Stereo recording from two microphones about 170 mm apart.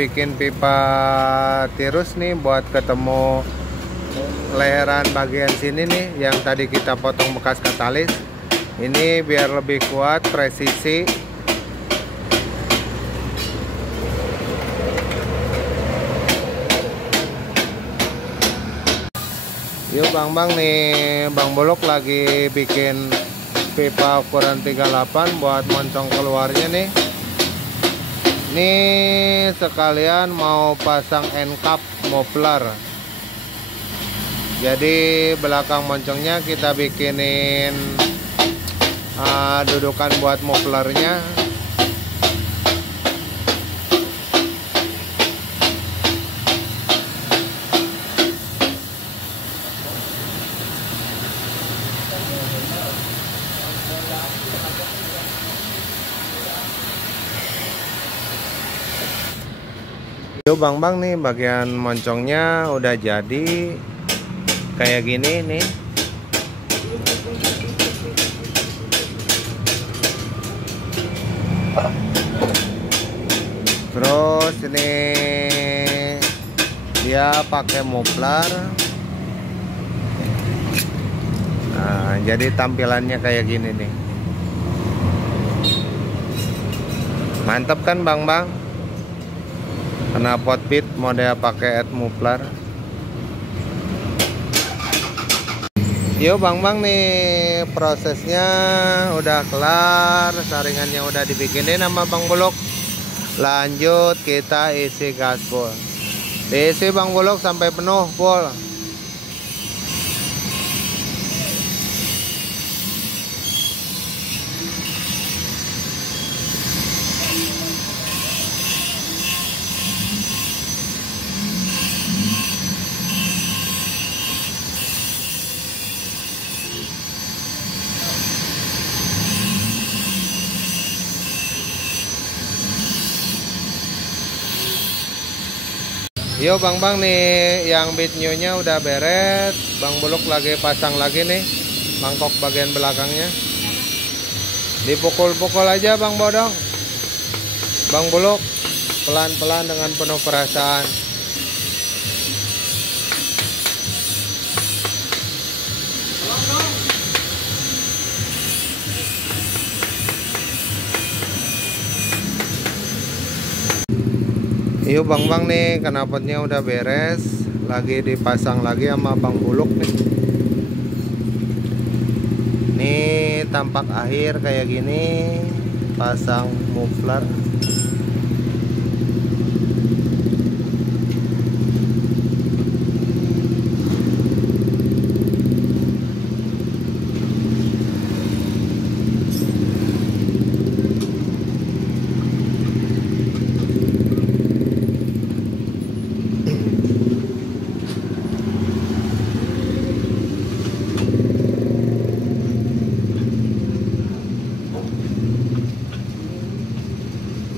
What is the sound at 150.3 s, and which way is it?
Speech, centre (ahead or behind).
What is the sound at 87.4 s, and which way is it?
Speech, 5° left (ahead or behind).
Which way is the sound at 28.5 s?
15° right (ahead or behind).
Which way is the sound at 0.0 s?
10° left (ahead or behind).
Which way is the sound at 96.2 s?
10° left (ahead or behind).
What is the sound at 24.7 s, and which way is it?
Speech, 25° right (ahead or behind).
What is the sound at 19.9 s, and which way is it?
Speech, 25° left (ahead or behind).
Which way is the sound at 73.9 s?
20° left (ahead or behind).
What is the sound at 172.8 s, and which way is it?
Speech, 10° right (ahead or behind).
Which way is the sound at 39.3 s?
5° right (ahead or behind).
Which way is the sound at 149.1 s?
20° left (ahead or behind).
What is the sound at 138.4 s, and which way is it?
Speech, centre (ahead or behind).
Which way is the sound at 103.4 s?
25° right (ahead or behind).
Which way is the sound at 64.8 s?
5° left (ahead or behind).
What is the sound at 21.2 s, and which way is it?
Speech, 30° right (ahead or behind).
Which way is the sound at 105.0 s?
10° right (ahead or behind).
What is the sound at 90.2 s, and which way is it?
Speech, 5° left (ahead or behind).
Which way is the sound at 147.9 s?
Centre (ahead or behind).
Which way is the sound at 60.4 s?
20° left (ahead or behind).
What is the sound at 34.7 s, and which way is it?
Speech, 5° right (ahead or behind).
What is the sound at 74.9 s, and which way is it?
Music, 15° left (ahead or behind).